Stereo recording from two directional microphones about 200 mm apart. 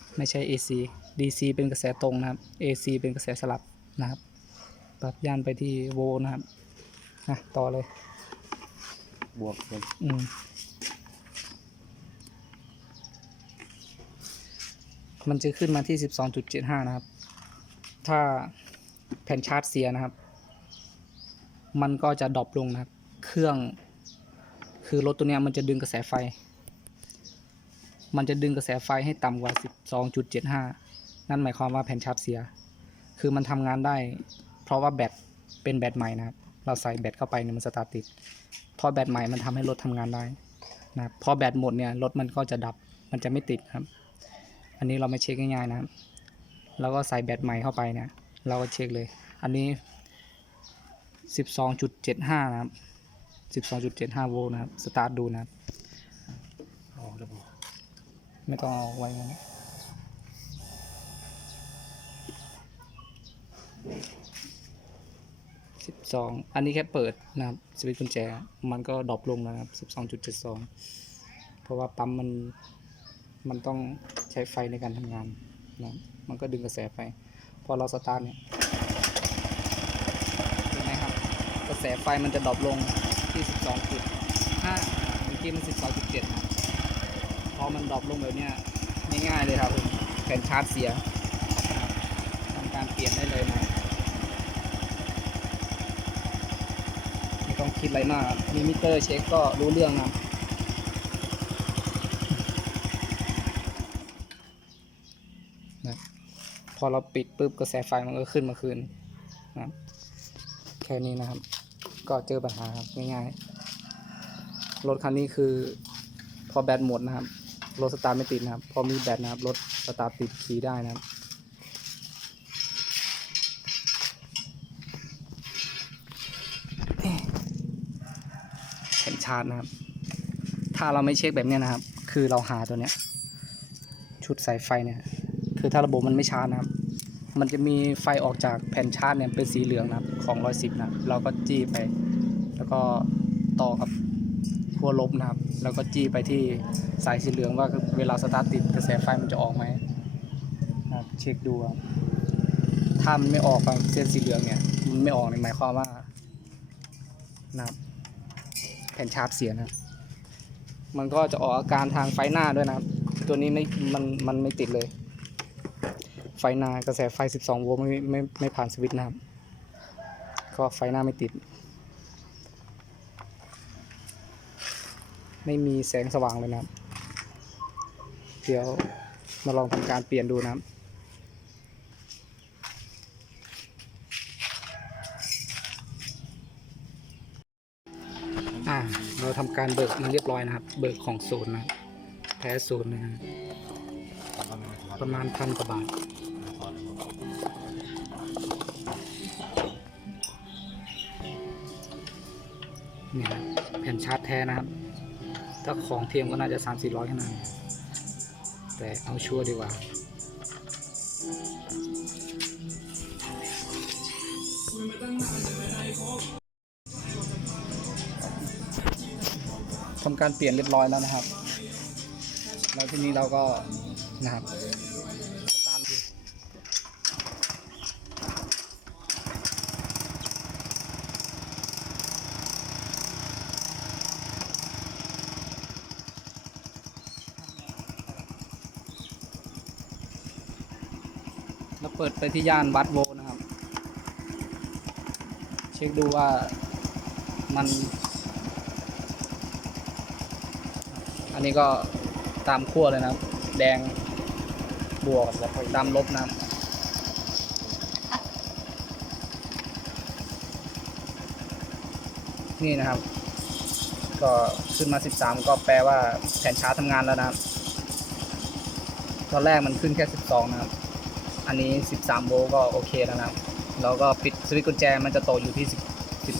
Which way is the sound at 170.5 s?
10° left (ahead or behind).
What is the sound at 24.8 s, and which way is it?
Speech, centre (ahead or behind).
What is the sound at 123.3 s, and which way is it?
Music, 45° right (ahead or behind).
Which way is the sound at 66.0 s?
Centre (ahead or behind).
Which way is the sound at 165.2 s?
5° right (ahead or behind).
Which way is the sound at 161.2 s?
Centre (ahead or behind).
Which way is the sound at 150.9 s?
20° left (ahead or behind).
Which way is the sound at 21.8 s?
Centre (ahead or behind).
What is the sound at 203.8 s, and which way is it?
Speech, 5° right (ahead or behind).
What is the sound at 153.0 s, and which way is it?
Speech, 15° left (ahead or behind).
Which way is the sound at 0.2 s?
Centre (ahead or behind).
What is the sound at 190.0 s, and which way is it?
Speech, 5° right (ahead or behind).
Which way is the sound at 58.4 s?
20° left (ahead or behind).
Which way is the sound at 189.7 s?
20° right (ahead or behind).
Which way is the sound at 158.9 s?
10° left (ahead or behind).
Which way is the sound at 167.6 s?
5° left (ahead or behind).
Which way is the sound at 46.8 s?
Centre (ahead or behind).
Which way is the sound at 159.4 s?
Centre (ahead or behind).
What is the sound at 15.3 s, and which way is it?
Speech, centre (ahead or behind).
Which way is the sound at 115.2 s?
20° right (ahead or behind).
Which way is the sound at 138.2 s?
15° left (ahead or behind).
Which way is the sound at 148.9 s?
20° left (ahead or behind).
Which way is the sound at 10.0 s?
5° left (ahead or behind).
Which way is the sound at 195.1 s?
Centre (ahead or behind).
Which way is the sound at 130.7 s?
Centre (ahead or behind).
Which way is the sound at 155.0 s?
15° left (ahead or behind).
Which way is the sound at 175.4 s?
5° left (ahead or behind).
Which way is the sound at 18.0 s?
5° left (ahead or behind).